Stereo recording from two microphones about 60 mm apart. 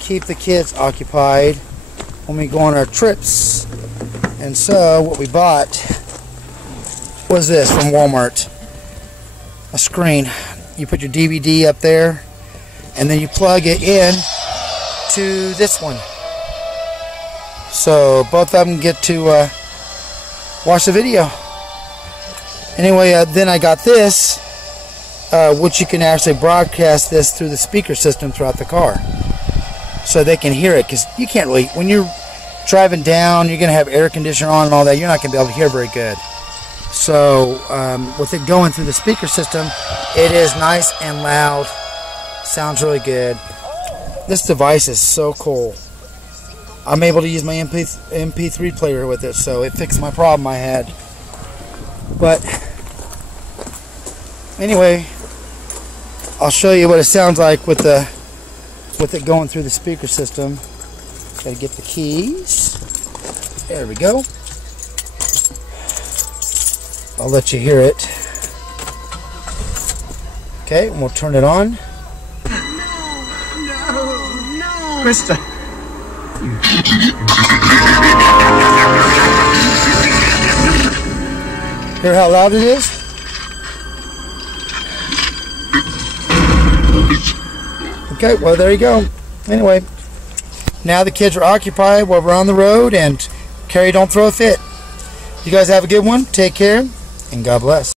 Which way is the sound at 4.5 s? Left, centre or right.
Left.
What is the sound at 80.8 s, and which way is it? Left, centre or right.
Music, left.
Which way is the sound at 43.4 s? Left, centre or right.
Centre.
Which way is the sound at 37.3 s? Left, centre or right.
Right.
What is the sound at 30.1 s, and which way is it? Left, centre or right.
Speech, centre.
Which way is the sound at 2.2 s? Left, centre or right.
Left.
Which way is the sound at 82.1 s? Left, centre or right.
Left.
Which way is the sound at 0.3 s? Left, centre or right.
Left.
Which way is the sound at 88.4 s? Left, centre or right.
Left.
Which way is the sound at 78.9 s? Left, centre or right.
Left.